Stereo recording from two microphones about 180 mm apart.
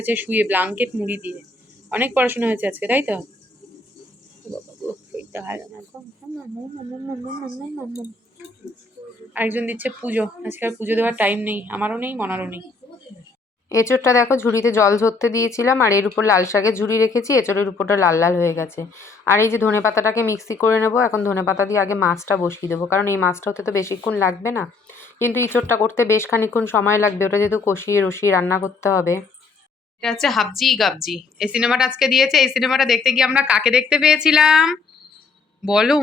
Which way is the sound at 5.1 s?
15° right (ahead or behind).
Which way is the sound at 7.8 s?
10° right (ahead or behind).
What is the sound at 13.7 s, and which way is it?
Speech, 15° left (ahead or behind).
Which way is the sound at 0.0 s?
10° right (ahead or behind).